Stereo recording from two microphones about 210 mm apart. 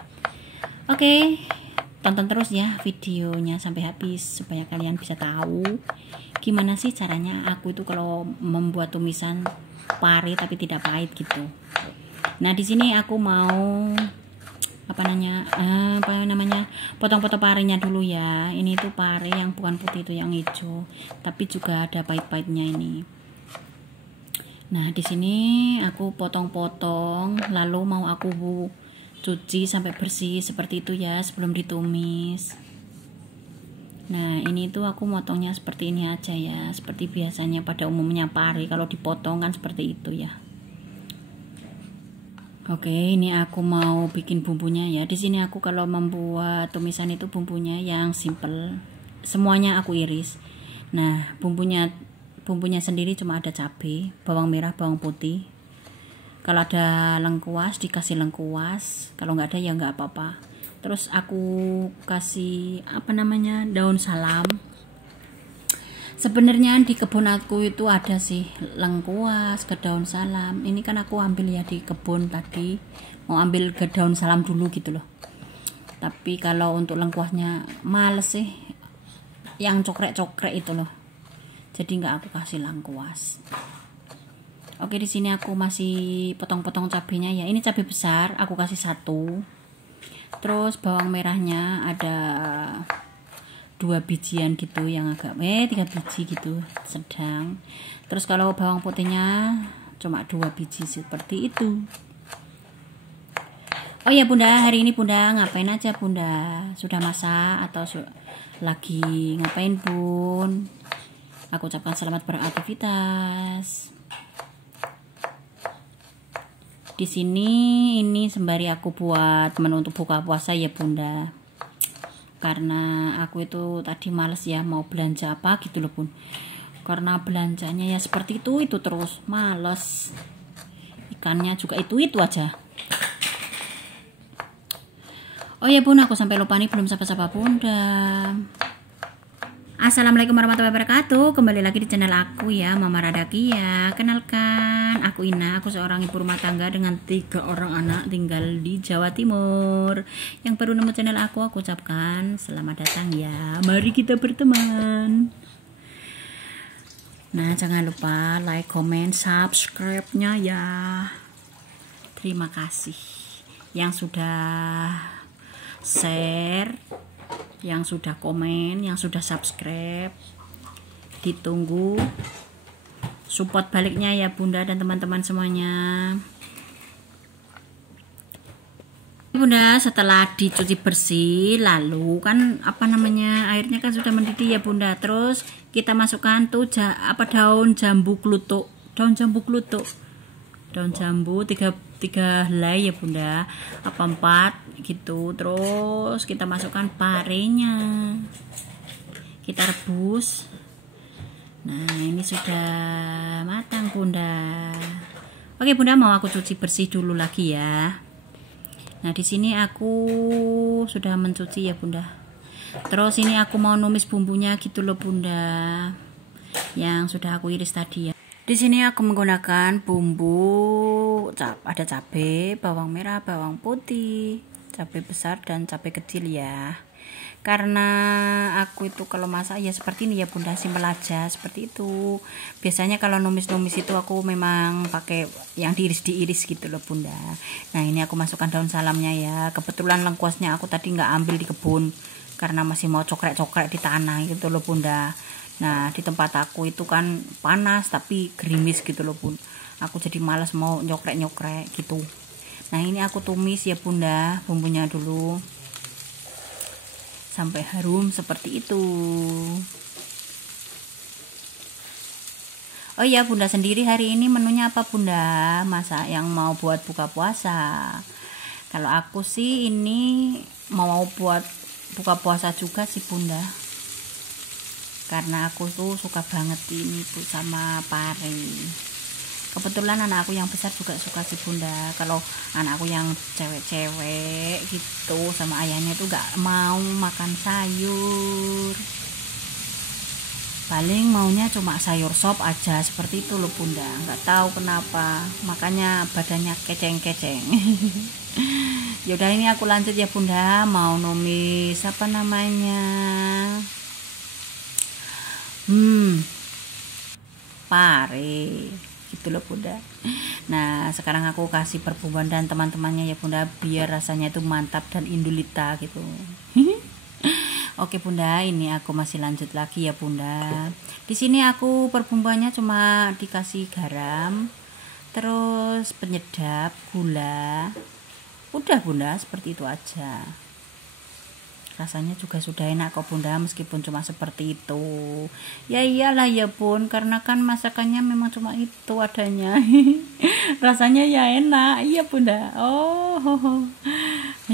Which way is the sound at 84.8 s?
25° right (ahead or behind).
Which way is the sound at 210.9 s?
35° right (ahead or behind).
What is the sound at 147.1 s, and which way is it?
A woman's voice, 70° right (ahead or behind).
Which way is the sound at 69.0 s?
20° right (ahead or behind).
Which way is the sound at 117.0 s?
25° right (ahead or behind).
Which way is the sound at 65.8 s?
25° right (ahead or behind).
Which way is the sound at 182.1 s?
45° right (ahead or behind).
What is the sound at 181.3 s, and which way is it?
Speech, 90° right.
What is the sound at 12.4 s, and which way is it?
A woman's voice, 30° right (ahead or behind).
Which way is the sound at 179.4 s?
90° right.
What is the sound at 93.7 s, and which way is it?
A woman's voice, 25° right (ahead or behind).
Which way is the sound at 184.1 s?
35° right (ahead or behind).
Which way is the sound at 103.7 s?
5° right (ahead or behind).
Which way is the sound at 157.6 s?
45° right (ahead or behind).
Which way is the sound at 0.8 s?
35° right (ahead or behind).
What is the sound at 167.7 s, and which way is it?
Speech, 30° right (ahead or behind).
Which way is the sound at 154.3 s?
35° right (ahead or behind).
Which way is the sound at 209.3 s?
35° right (ahead or behind).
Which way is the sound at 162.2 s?
35° right (ahead or behind).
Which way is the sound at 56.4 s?
25° right (ahead or behind).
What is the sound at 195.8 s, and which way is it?
Speech, 65° right (ahead or behind).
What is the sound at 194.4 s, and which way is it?
Speech, 30° right (ahead or behind).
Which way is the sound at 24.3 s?
30° right (ahead or behind).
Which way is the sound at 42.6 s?
30° right (ahead or behind).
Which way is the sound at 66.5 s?
20° right (ahead or behind).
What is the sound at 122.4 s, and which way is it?
Speech, 25° right (ahead or behind).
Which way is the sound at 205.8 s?
35° right (ahead or behind).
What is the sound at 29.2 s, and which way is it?
Speech, 30° right (ahead or behind).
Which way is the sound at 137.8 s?
30° right (ahead or behind).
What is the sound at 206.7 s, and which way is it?
Speech, 35° right (ahead or behind).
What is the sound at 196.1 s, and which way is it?
Speech, 30° right (ahead or behind).